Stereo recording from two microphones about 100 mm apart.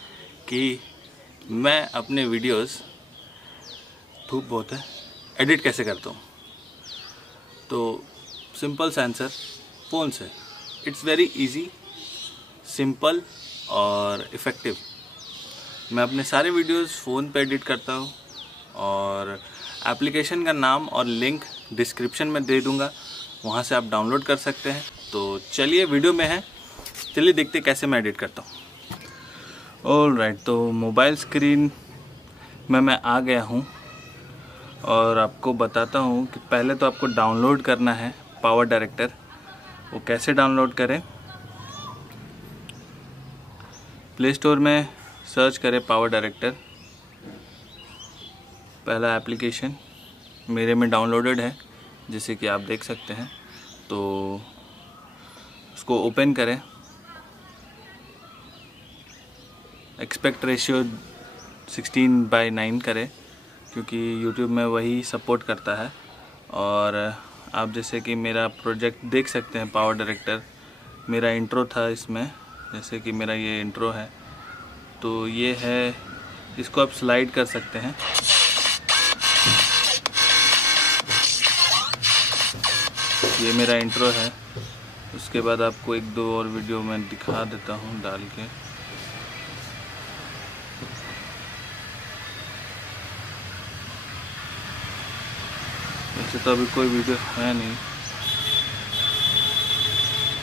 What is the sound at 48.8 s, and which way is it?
Speech, 5° right (ahead or behind).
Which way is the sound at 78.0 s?
25° right (ahead or behind).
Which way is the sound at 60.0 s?
5° right (ahead or behind).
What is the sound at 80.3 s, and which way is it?
Music, 25° right (ahead or behind).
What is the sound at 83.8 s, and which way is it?
Speech, 25° right (ahead or behind).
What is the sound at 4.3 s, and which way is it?
Speech, 5° right (ahead or behind).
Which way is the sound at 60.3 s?
5° right (ahead or behind).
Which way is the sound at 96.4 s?
5° right (ahead or behind).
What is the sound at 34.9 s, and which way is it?
Speech, 5° right (ahead or behind).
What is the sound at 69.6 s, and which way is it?
Speech, 15° right (ahead or behind).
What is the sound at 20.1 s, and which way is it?
Speech, 5° right (ahead or behind).